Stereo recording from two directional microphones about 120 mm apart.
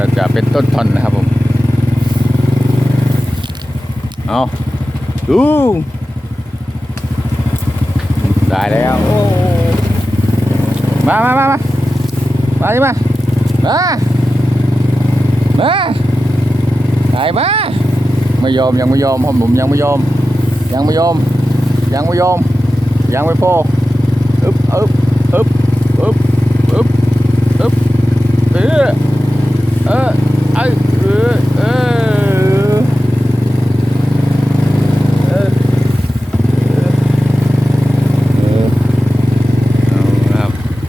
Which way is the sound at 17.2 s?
55° right (ahead or behind).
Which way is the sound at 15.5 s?
45° right (ahead or behind).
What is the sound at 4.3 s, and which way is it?
Speech, 5° left (ahead or behind).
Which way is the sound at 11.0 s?
15° right (ahead or behind).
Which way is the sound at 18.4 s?
35° right (ahead or behind).